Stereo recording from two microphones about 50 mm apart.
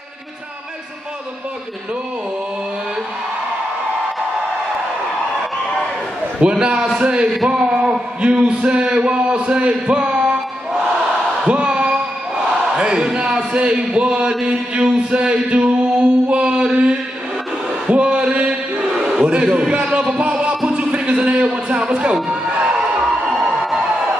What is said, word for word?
Make some motherfucking noise. When I say Paul, you say, well, say Paul. Paul. Hey. When I say what it, you say do what it. What it. What it. If you got love for Paul, I'll put your fingers in the air one time. Let's go.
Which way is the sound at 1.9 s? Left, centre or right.
Right.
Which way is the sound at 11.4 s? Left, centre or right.
Right.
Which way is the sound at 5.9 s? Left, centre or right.
Centre.